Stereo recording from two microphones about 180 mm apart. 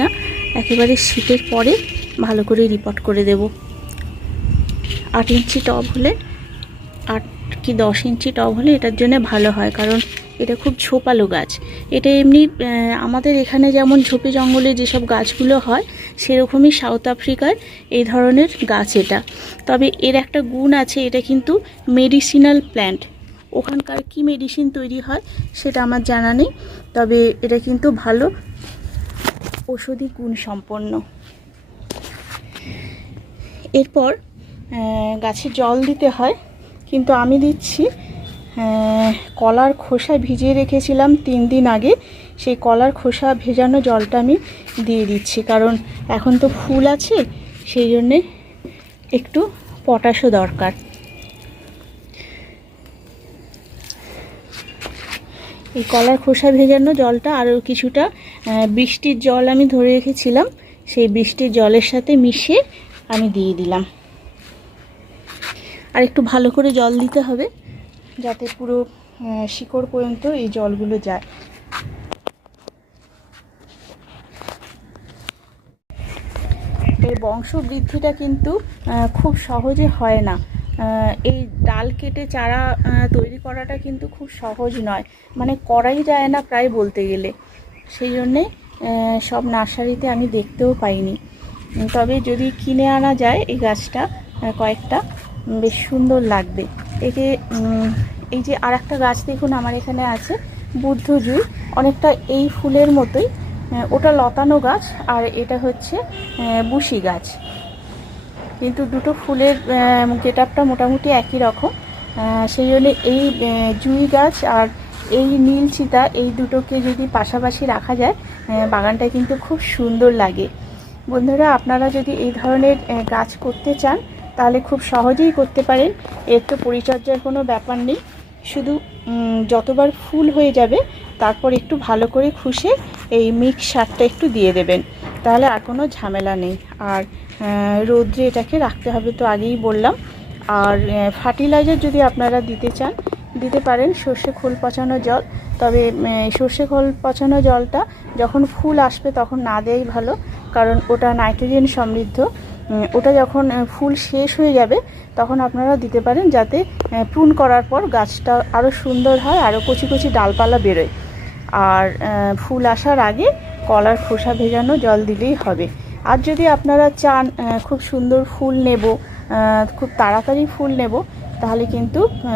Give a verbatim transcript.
একেবারে শীতের পরে ভালো করে রিপোর্ট করে দেব। আট ইঞ্চি টব হলে আট কি দশ ইঞ্চি টব হলে এটার জন্য ভালো হয়, কারণ এটা খুব ঝোপালো গাছ। এটা এমনি আমাদের এখানে যেমন ঝোপে জঙ্গলে যেসব গাছগুলো হয় সেরকমই সাউথ আফ্রিকার এই ধরনের গাছ এটা। তবে এর একটা গুণ আছে, এটা কিন্তু মেডিসিনাল প্ল্যান্ট। ওখানকার কি মেডিসিন তৈরি হয় সেটা আমার জানা নেই, তবে এটা কিন্তু ভালো ঔষধি গুণ সম্পন্ন। এরপর গাছে জল দিতে হয়, কিন্তু আমি দিচ্ছি কলার খোসা ভিজিয়ে রেখেছিলাম তিন দিন আগে, সেই কলার খোসা ভেজানো জলটা আমি দিয়ে দিচ্ছি, কারণ এখন তো ফুল আছে সেই জন্যে একটু পটাশও দরকার। এই কলার খোসা ভেজানো জলটা আরও কিছুটা বৃষ্টির জল আমি ধরে রেখেছিলাম, সেই বৃষ্টির জলের সাথে মিশিয়ে আমি দিয়ে দিলাম। আর একটু ভালো করে জল দিতে হবে যাতে পুরো শিকড় পর্যন্ত এই জলগুলো যায়। এর বংশবৃদ্ধিটা কিন্তু খুব সহজে হয় না। এই ডাল কেটে চারা তৈরি করাটা কিন্তু খুব সহজ নয়, মানে করাই যায় না প্রায় বলতে গেলে। সেই জন্যে সব নার্সারিতে আমি দেখতেও পাইনি, তবে যদি কিনে আনা যায় এই গাছটা কয়েকটা বেশ সুন্দর লাগবে। একে এই যে আর একটা গাছ দেখুন আমার এখানে আছে বুদ্ধজুই, অনেকটা এই ফুলের মতোই, ওটা লতানো গাছ আর এটা হচ্ছে বুশি গাছ, কিন্তু দুটো ফুলের গেটআপটা মোটামুটি একই রকম। সেই জন্য এই জুই গাছ আর এই নীল চিতা এই দুটোকে যদি পাশাপাশি রাখা যায় বাগানটা কিন্তু খুব সুন্দর লাগে। বন্ধুরা, আপনারা যদি এই ধরনের গাছ করতে চান তাহলে খুব সহজেই করতে পারেন। এর তো পরিচর্যার কোনো ব্যাপার নেই, শুধু যতবার ফুল হয়ে যাবে তারপর একটু ভালো করে খুশে এই মিক্স সারটা একটু দিয়ে দেবেন, তাহলে আর কোনো ঝামেলা নেই। আর রোদ্রে এটাকে রাখতে হবে তো আগেই বললাম। আর ফার্টিলাইজার যদি আপনারা দিতে চান দিতে পারেন সর্ষে খোল পচানো জল, তবে সর্ষে খোল পচানো জলটা যখন ফুল আসবে তখন না দেওয়াই ভালো, কারণ ওটা নাইট্রোজেন সমৃদ্ধ। ওটা যখন ফুল শেষ হয়ে যাবে তখন আপনারা দিতে পারেন, যাতে প্রুন করার পর গাছটা আরও সুন্দর হয়, আরও কচি কচি ডালপালা বেরোয়। আর ফুল আসার আগে কলার খোসা ভেজানো জল দিলেই হবে। আর যদি আপনারা চান খুব সুন্দর ফুল নেব, খুব তাড়াতাড়ি ফুল নেব, তাহলে কিন্তু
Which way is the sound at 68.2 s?
Centre (ahead or behind).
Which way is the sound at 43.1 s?
Centre (ahead or behind).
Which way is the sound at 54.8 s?
Centre (ahead or behind).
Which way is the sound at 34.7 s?
10° right (ahead or behind).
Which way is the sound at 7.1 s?
5° right (ahead or behind).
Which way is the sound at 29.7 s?
15° left (ahead or behind).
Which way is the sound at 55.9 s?
15° right (ahead or behind).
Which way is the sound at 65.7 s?
15° right (ahead or behind).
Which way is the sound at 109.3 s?
15° left (ahead or behind).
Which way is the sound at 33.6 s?
55° right (ahead or behind).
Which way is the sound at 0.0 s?
10° right (ahead or behind).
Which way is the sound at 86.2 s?
15° left (ahead or behind).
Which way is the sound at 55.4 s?
10° right (ahead or behind).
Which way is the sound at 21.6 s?
Centre (ahead or behind).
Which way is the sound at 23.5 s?
25° left (ahead or behind).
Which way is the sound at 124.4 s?
10° left (ahead or behind).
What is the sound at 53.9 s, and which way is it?
Squish, 5° right (ahead or behind).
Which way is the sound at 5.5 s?
20° right (ahead or behind).